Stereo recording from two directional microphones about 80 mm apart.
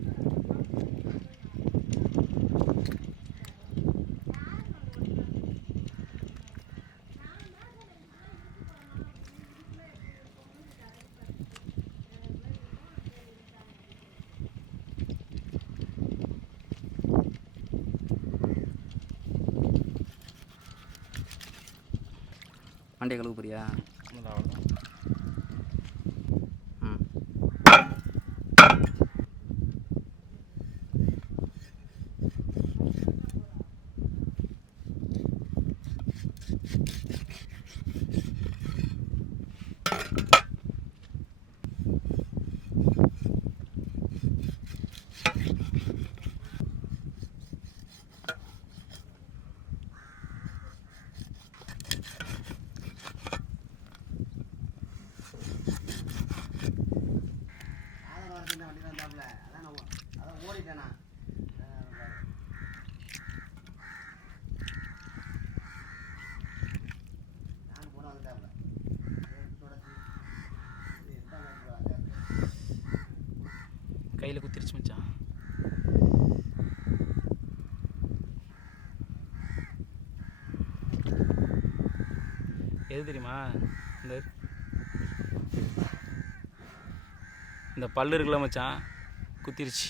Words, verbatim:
வண்டியை கழுவு போறியா? அவ்வளோதான். ம் கையில் குத்திருச்சு மச்சான். எது தெரியுமா? இந்த இந்த பல்லு இருக்குல்ல மச்சான், குத்திருச்சு.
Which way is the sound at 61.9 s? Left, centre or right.
Right.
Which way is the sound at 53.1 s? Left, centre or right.
Centre.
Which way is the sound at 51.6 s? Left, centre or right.
Centre.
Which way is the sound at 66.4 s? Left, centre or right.
Centre.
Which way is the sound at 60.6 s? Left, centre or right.
Right.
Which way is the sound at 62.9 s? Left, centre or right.
Centre.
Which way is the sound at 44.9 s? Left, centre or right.
Centre.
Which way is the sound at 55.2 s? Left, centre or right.
Centre.